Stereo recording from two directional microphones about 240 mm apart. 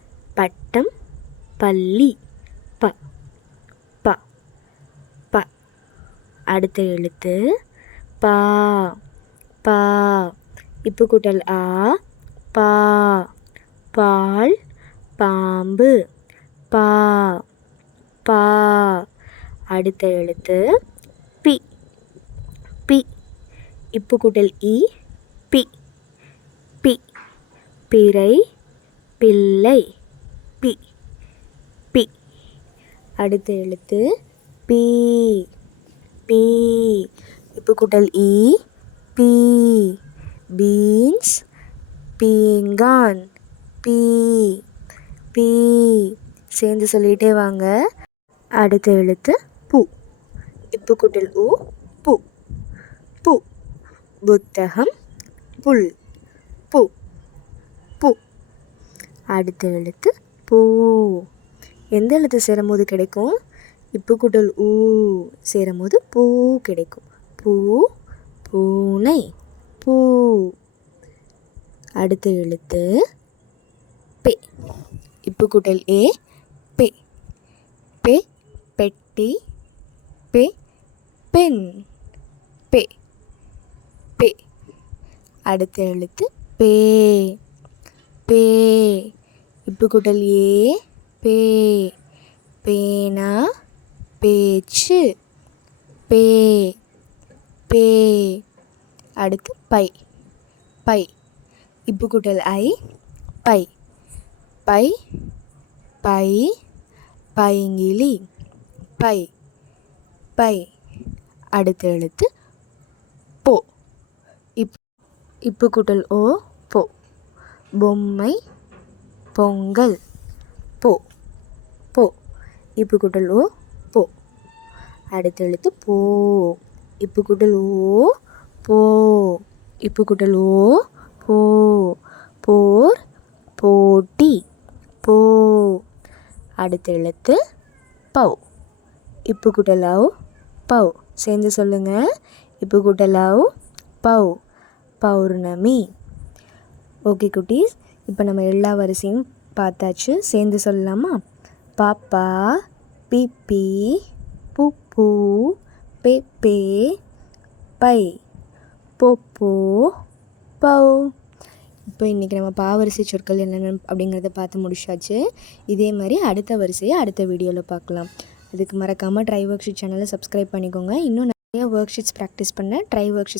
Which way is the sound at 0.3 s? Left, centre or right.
Left.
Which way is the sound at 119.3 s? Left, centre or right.
Left.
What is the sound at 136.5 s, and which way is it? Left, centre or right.
A woman's voice, left.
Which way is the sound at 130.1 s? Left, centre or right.
Left.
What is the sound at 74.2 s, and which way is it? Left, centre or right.
Speech, left.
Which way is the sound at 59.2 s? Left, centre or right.
Left.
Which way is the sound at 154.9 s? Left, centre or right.
Left.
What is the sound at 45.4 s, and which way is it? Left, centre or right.
A woman's voice, left.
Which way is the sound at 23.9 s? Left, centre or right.
Left.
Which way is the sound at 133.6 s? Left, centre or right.
Left.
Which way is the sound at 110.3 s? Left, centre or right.
Left.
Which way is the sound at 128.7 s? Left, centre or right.
Left.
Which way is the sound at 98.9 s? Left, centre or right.
Left.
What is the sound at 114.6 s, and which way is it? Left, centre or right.
Speech, left.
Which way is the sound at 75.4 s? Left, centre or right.
Left.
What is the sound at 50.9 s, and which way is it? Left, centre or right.
Speech, left.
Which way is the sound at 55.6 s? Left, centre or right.
Left.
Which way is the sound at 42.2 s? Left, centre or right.
Left.